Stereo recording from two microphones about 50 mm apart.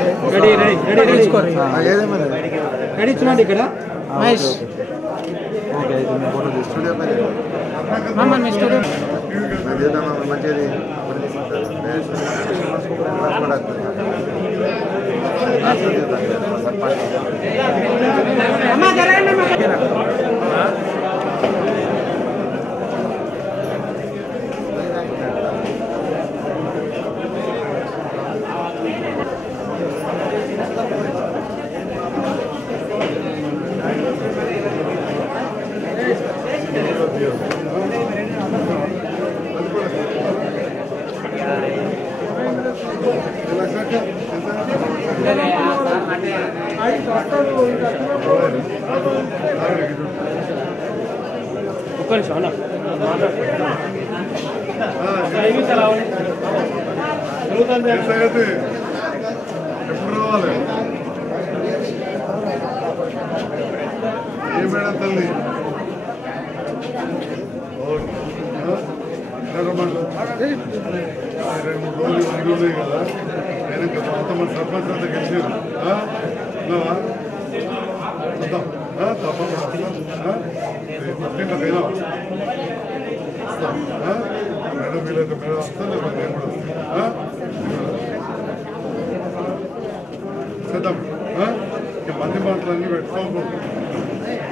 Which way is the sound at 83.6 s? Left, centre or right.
Right.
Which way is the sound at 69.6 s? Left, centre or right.
Right.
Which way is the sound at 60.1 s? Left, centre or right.
Centre.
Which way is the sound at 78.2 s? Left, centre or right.
Centre.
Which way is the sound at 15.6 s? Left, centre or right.
Right.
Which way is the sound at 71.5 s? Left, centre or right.
Right.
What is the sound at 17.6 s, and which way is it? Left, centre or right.
Speech, right.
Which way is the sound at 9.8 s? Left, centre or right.
Right.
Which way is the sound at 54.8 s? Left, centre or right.
Centre.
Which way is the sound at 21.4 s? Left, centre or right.
Centre.